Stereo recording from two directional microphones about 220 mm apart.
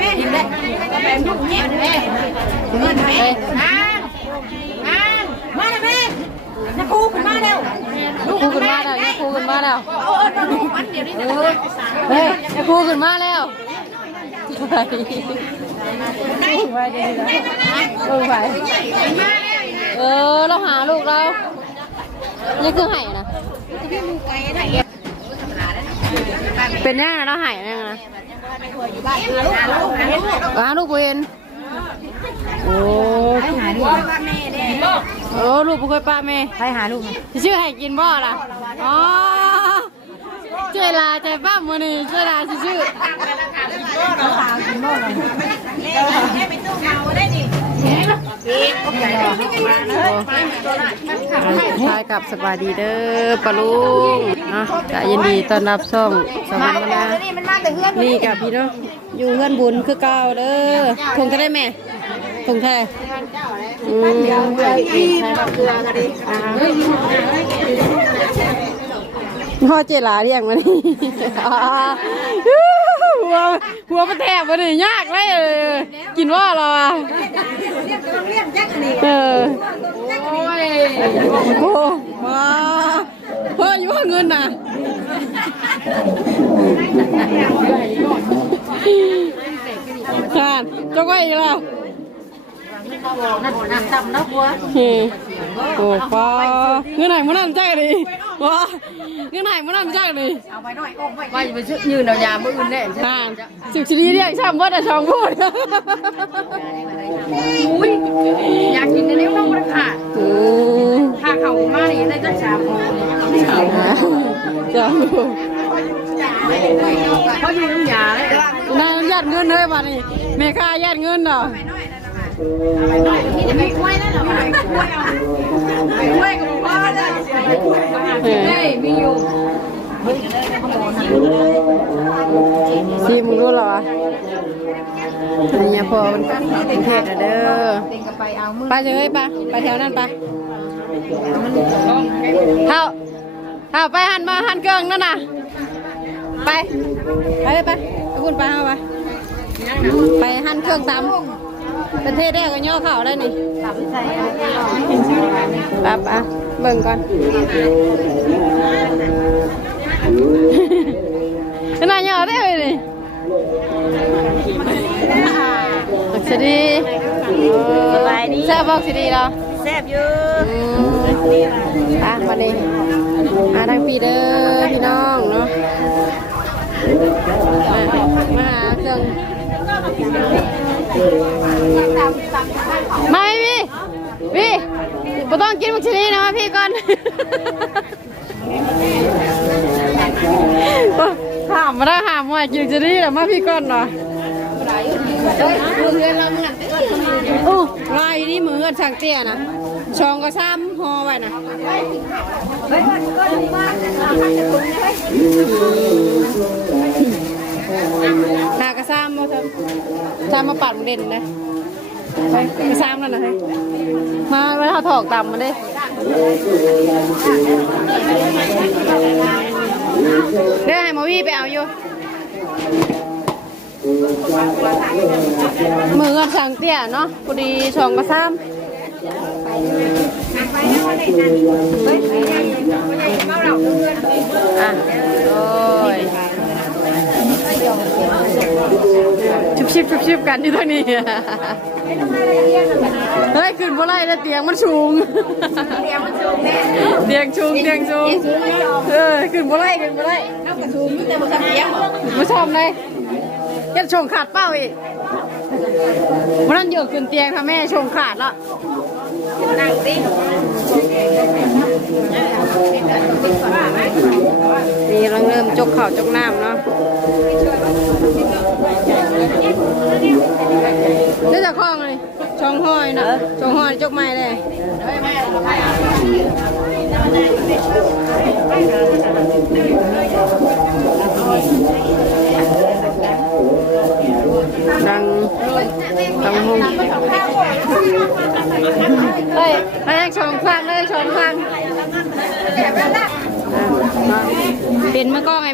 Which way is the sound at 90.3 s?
25° right (ahead or behind).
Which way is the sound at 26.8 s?
10° left (ahead or behind).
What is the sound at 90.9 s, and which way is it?
Speech, 20° right (ahead or behind).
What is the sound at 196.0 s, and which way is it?
Speech, 40° right (ahead or behind).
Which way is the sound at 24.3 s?
45° left (ahead or behind).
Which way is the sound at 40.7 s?
20° right (ahead or behind).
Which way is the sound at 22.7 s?
20° left (ahead or behind).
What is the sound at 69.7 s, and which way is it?
A woman's voice, 15° right (ahead or behind).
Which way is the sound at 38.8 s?
25° right (ahead or behind).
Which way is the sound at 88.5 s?
20° right (ahead or behind).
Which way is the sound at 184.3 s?
5° right (ahead or behind).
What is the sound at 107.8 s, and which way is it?
Speech, 25° right (ahead or behind).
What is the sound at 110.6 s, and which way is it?
Speech, 15° right (ahead or behind).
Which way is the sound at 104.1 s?
10° right (ahead or behind).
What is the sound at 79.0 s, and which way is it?
A woman's voice, 10° right (ahead or behind).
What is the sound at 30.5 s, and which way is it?
Speech, 20° right (ahead or behind).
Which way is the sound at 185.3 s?
Centre (ahead or behind).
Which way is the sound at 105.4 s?
20° right (ahead or behind).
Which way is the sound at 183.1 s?
Centre (ahead or behind).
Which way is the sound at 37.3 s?
25° right (ahead or behind).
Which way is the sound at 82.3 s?
25° right (ahead or behind).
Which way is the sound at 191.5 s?
5° right (ahead or behind).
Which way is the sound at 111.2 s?
Centre (ahead or behind).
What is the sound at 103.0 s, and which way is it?
Speech, 25° right (ahead or behind).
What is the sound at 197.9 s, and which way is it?
A woman's voice, 30° right (ahead or behind).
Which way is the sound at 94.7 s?
25° right (ahead or behind).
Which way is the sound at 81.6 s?
10° right (ahead or behind).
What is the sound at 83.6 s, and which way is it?
A woman's voice, 25° right (ahead or behind).